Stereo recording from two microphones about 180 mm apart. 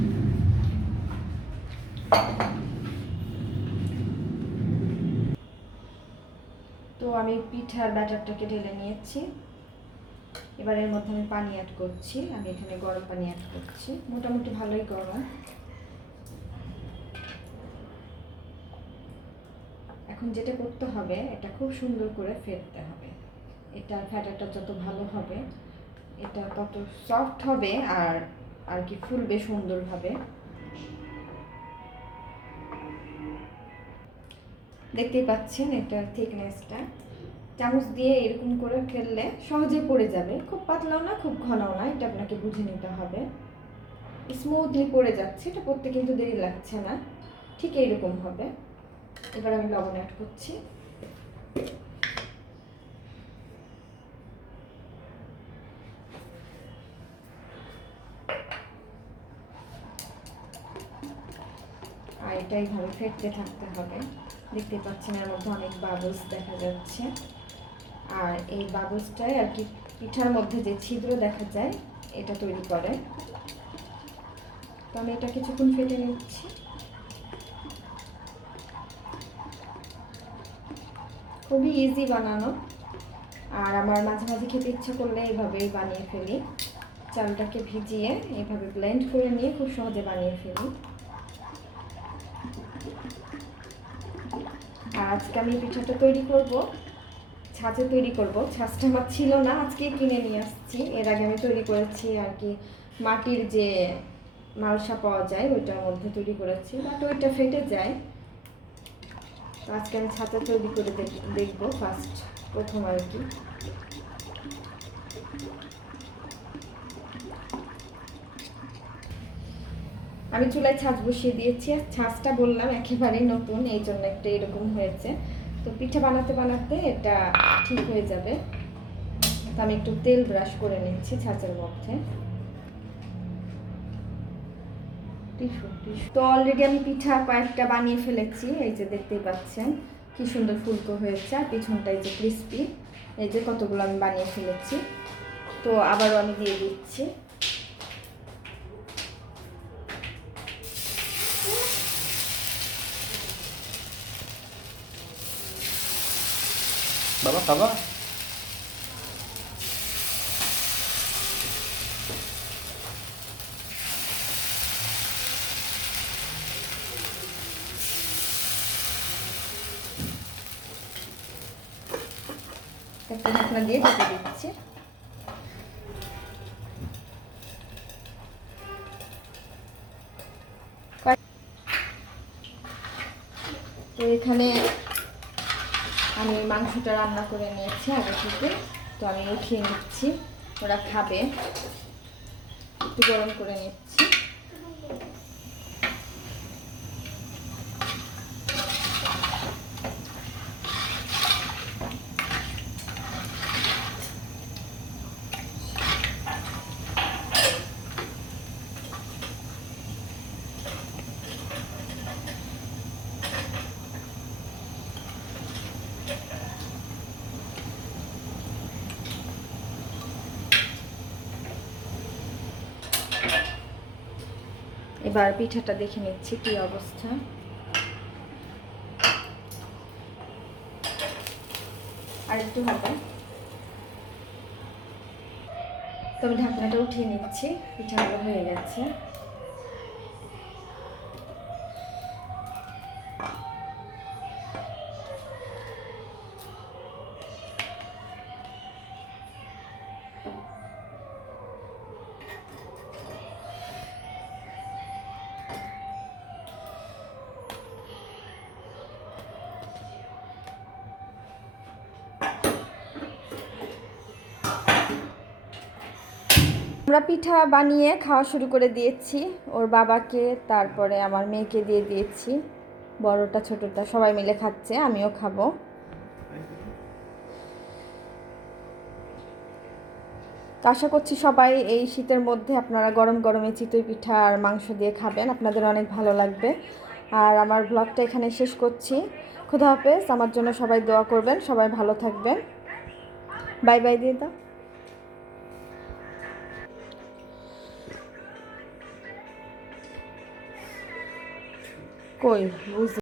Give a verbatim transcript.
তো আমি পিঠার ব্যাটারটাকে ঢেলে নিয়েছি। এবার এর মধ্যে আমি পানি অ্যাড করছি। আমি এখানে গরম পানি অ্যাড করছি, মোটামুটি ভালোই গরম। এখন যেটা করতে হবে, এটা খুব সুন্দর করে ফেটতে হবে। এটা ফ্যাটাটা যত ভালো হবে এটা তত সফট হবে আর আর কি ফুলবে সুন্দরভাবে। দেখতেই পাচ্ছেন এটার থিকনেসটা। চামচ দিয়ে এরকম করে ফেললে সহজে পড়ে যাবে, খুব পাতলাও না খুব ঘনও না, এটা আপনাকে বুঝে নিতে হবে। স্মুথলি পড়ে যাচ্ছে, এটা পড়তে কিন্তু দেরি লাগছে না, ঠিক এইরকম হবে। এবার আমি লবণ অ্যাড করছি। আর এটা এইভাবে ফেটতে থাকতে হবে। দেখতে পাচ্ছেন এর মধ্যে অনেক বাবলস দেখা যাচ্ছে, আর এই বাবলসটাই আর কি পিঠার মধ্যে যে ছিদ্র দেখা যায় এটা তৈরি করে। তো আমি এটা কিছুক্ষণ ফেটে নিচ্ছি। খুবই ইজি বানানো, আর আমার মাঝে মাঝে খেতে ইচ্ছা করলে এইভাবেই বানিয়ে ফেলি। চালটাকে ভিজিয়ে এইভাবে ব্লেন্ড করে নিয়ে খুব সহজে বানিয়ে ফেলি। আর আজকে আমি পিঠাটা তৈরি করব ছাঁচে তৈরি করব। ছাঁচটা আমার ছিল না, আজকে কিনে নিয়ে আসছি। এর আগে আমি তৈরি করেছি আর কি মাটির যে মালসা পাওয়া যায় ওইটার মধ্যে তৈরি করেছি, বাট ওইটা ফেটে যায়। তো আজকে আমি ছাঁচে তৈরি করে দেখবো ফার্স্ট প্রথম আর কি। আমি চুলায় ছাঁচ বসিয়ে দিয়েছি। ছাঁচটা বললাম একেবারেই নতুন, এই জন্য একটা এরকম হয়েছে। তো পিঠা বানাতে বানাতে এটা ঠিক হয়ে যাবে। তো আমি একটু তেল ব্রাশ করে নিচ্ছি ছাঁচের মধ্যে। তো অলরেডি আমি পিঠা কয়েকটা বানিয়ে ফেলেছি, এই যে দেখতেই পাচ্ছেন কি সুন্দর ফুলকো হয়েছে, আর পিছনটা এই যে ক্রিস্পি। এই যে কতগুলো আমি বানিয়ে ফেলেছি। তো আবারও আমি দিয়ে দিচ্ছি। Baba, taba. একটা ঢাকনা দিয়ে ঢেকে দিচ্ছি। তো এখানে আমি মাংসটা রান্না করে নিয়েছি আগে থেকে, তো আমি উঠিয়ে নিচ্ছি, ওরা খাবে, একটু গরম করে নিচ্ছি। এবার পিঠাটা দেখে নিচ্ছি কি অবস্থা। আর একটু হবে, তো আমি ঢাকনাটা উঠিয়ে নিচ্ছি, পিঠাগুলো হয়ে গেছে। আমরা পিঠা বানিয়ে খাওয়া শুরু করে দিয়েছি, ওর বাবাকে, তারপরে আমার মেয়েকে দিয়ে দিয়েছি, বড়টা ছোটটা সবাই মিলে খাচ্ছে, আমিও খাবো। আশা করছি সবাই এই শীতের মধ্যে আপনারা গরম গরমে চিতই পিঠা আর মাংস দিয়ে খাবেন, আপনাদের অনেক ভালো লাগবে। আর আমার ব্লগটা এখানে শেষ করছি। খুদা হাফেজ। আমার জন্য সবাই দোয়া করবেন, সবাই ভালো থাকবেন। বাই বাই দিয়ে দাও। কই বুঝ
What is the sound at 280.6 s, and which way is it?
A woman's voice, 15° left (ahead or behind).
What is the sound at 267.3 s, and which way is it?
A woman's voice, 25° left (ahead or behind).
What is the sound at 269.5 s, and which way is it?
A woman's voice, 20° left (ahead or behind).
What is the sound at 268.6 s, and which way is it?
A woman's voice, 50° left (ahead or behind).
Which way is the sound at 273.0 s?
20° left (ahead or behind).